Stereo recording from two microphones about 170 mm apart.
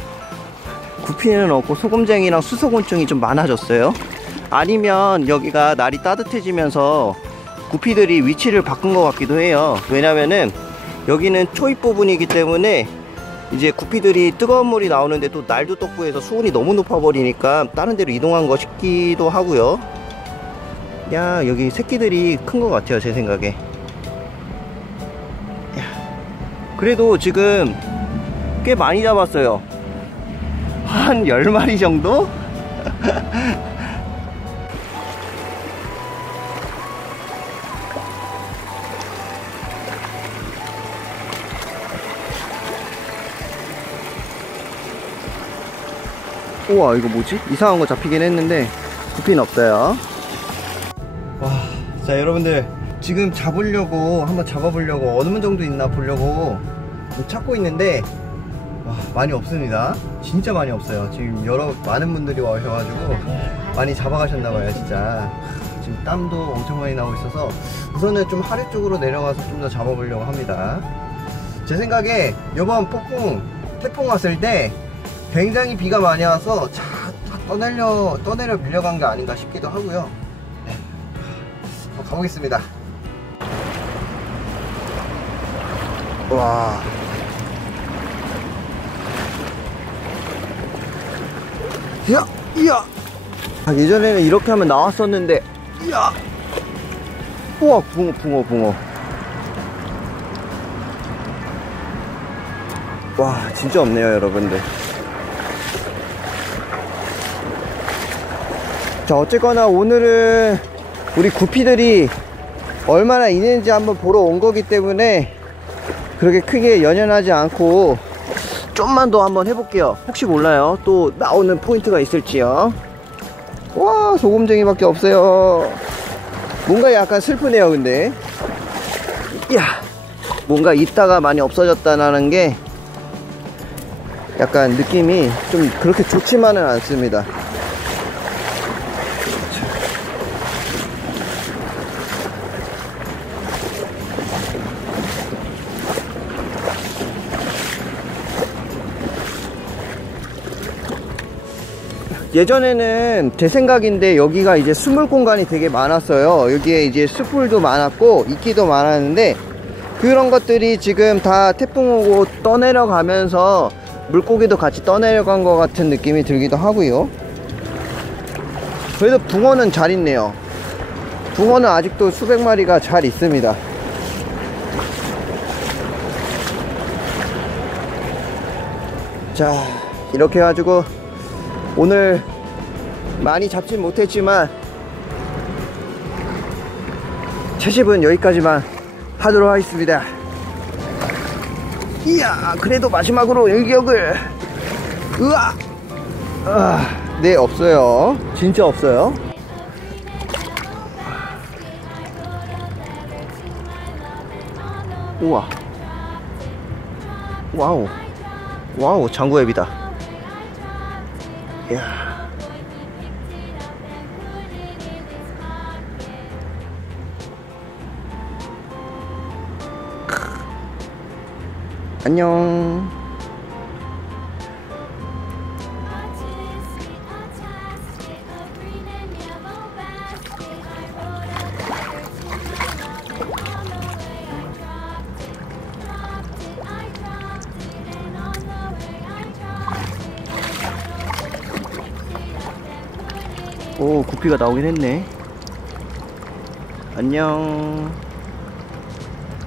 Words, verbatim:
구피는 없고 소금쟁이랑 수소곤충이 좀 많아졌어요. 아니면 여기가 날이 따뜻해지면서 구피들이 위치를 바꾼 것 같기도 해요. 왜냐면은 여기는 초입 부분이기 때문에 이제 구피들이 뜨거운 물이 나오는데 또 날도 떴고 해서 수온이 너무 높아 버리니까 다른 데로 이동한 것 싶기도 하고요. 야, 여기 새끼들이 큰 것 같아요, 제 생각에. 야, 그래도 지금 꽤 많이 잡았어요. 한 열 마리 정도? 우와, 이거 뭐지? 이상한 거 잡히긴 했는데 구피는 없어요. 와, 자 여러분들, 지금 잡으려고 한번 잡아보려고 어느 정도 있나 보려고 찾고 있는데 와, 많이 없습니다. 진짜 많이 없어요. 지금 여러 많은 분들이 와셔가지고 많이 잡아가셨나봐요. 진짜 지금 땀도 엄청 많이 나고 있어서 우선은 좀 하류 쪽으로 내려가서 좀 더 잡아보려고 합니다. 제 생각에 이번 폭풍 태풍 왔을 때 굉장히 비가 많이 와서 차, 다 떠내려, 떠내려 밀려간 게 아닌가 싶기도 하고요. 네. 한번 가보겠습니다. 와. 이야, 이야. 아, 예전에는 이렇게 하면 나왔었는데, 이야. 우와, 붕어, 붕어, 붕어. 와, 진짜 없네요, 여러분들. 자, 어쨌거나 오늘은 우리 구피들이 얼마나 있는지 한번 보러 온 거기 때문에 그렇게 크게 연연하지 않고 좀만 더 한번 해볼게요. 혹시 몰라요, 또 나오는 포인트가 있을지요. 와, 소금쟁이밖에 없어요. 뭔가 약간 슬프네요. 근데 야, 뭔가 있다가 많이 없어졌다는 게 약간 느낌이 좀 그렇게 좋지만은 않습니다. 예전에는 제 생각인데 여기가 이제 수물 공간이 되게 많았어요. 여기에 이제 숯불도 많았고 이끼도 많았는데 그런 것들이 지금 다 태풍 오고 떠내려 가면서 물고기도 같이 떠내려간 것 같은 느낌이 들기도 하고요. 그래도 붕어는 잘 있네요. 붕어는 아직도 수백 마리가 잘 있습니다. 자, 이렇게 해가지고 오늘 많이 잡진 못했지만 채집은 여기까지만 하도록 하겠습니다. 이야, 그래도 마지막으로 일격을. 으아! 아, 네, 없어요. 진짜 없어요. 우와. 와우. 와우, 장구앱이다. 이야. 안녕. 오, 구피가 나오긴 했네. 안녕.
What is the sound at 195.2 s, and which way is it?
Speech, 25° left (ahead or behind).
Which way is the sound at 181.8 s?
20° left (ahead or behind).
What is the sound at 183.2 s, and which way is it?
Speech, 30° left (ahead or behind).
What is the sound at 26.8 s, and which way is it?
Speech, 10° right (ahead or behind).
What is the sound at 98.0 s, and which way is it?
Speech, 5° left (ahead or behind).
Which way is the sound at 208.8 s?
Centre (ahead or behind).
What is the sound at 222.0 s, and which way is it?
Speech, centre (ahead or behind).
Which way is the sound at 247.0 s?
5° right (ahead or behind).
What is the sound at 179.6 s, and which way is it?
Music, 30° left (ahead or behind).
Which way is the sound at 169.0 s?
Centre (ahead or behind).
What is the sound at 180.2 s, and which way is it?
Speech, 15° left (ahead or behind).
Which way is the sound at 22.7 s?
10° left (ahead or behind).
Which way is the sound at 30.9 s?
10° left (ahead or behind).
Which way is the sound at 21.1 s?
15° left (ahead or behind).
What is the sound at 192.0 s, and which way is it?
Speech, 15° left (ahead or behind).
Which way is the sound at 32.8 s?
Centre (ahead or behind).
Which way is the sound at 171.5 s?
5° left (ahead or behind).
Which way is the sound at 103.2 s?
15° left (ahead or behind).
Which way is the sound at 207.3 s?
Centre (ahead or behind).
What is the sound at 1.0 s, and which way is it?
Speech, 15° right (ahead or behind).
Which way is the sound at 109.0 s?
15° left (ahead or behind).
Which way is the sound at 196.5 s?
5° left (ahead or behind).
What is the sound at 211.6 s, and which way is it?
Speech, 5° right (ahead or behind).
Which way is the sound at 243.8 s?
5° right (ahead or behind).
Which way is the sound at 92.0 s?
25° left (ahead or behind).